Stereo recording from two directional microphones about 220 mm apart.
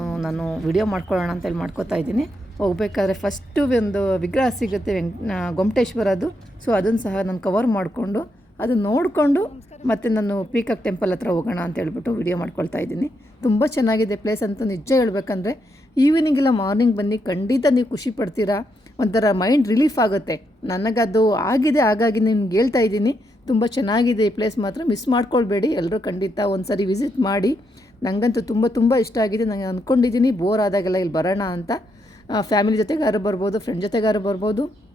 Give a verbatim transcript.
ನಾನು ವಿಡಿಯೋ ಮಾಡ್ಕೊಳ್ಳೋಣ ಅಂತೇಳಿ ಮಾಡ್ಕೋತಾ ಇದ್ದೀನಿ. ಹೋಗಬೇಕಾದ್ರೆ ಫಸ್ಟು ಒಂದು ವಿಗ್ರಹ ಸಿಗುತ್ತೆ ವೆಂಕ ಗೊಮ್ಮಟೇಶ್ವರದು. ಸೊ ಅದನ್ನು ಸಹ ನಾನು ಕವರ್ ಮಾಡಿಕೊಂಡು ಅದನ್ನು ನೋಡಿಕೊಂಡು ಮತ್ತು ನಾನು ಪೀಕಾಕ್ ಟೆಂಪಲ್ ಹತ್ರ ಹೋಗೋಣ ಅಂತ ಹೇಳ್ಬಿಟ್ಟು ವಿಡಿಯೋ ಮಾಡ್ಕೊಳ್ತಾ ಇದ್ದೀನಿ. ತುಂಬ ಚೆನ್ನಾಗಿದೆ ಪ್ಲೇಸ್ ಅಂತ ನಿಜ ಹೇಳ್ಬೇಕಂದ್ರೆ. ಈವ್ನಿಂಗ್ ಇಲ್ಲ ಮಾರ್ನಿಂಗ್ ಬನ್ನಿ, ಖಂಡಿತ ನೀವು ಖುಷಿ ಪಡ್ತೀರಾ, ಒಂಥರ ಮೈಂಡ್ ರಿಲೀಫ್ ಆಗುತ್ತೆ. ನನಗದು ಆಗಿದೆ, ಹಾಗಾಗಿ ನಿಮ್ಗೆ ಹೇಳ್ತಾ ಇದ್ದೀನಿ. ತುಂಬ ಚೆನ್ನಾಗಿದೆ ಈ ಪ್ಲೇಸ್, ಮಾತ್ರ ಮಿಸ್ ಮಾಡ್ಕೊಳ್ಬೇಡಿ. ಎಲ್ಲರೂ ಖಂಡಿತ ಒಂದು ಸರಿ ವಿಸಿಟ್ ಮಾಡಿ. ನನಗಂತೂ ತುಂಬ ತುಂಬ ಇಷ್ಟ ಆಗಿದೆ. ನನಗೆ ಅಂದ್ಕೊಂಡಿದ್ದೀನಿ ಬೋರ್ ಆದಾಗೆಲ್ಲ ಇಲ್ಲಿ ಬರೋಣ ಅಂತ. ಫ್ಯಾಮಿಲಿ ಜೊತೆಗಾರು ಬರ್ಬೋದು, ಫ್ರೆಂಡ್ ಜೊತೆಗಾರು ಬರ್ಬೋದು.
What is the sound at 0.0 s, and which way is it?
A woman's voice, centre (ahead or behind).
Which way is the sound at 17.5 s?
15° left (ahead or behind).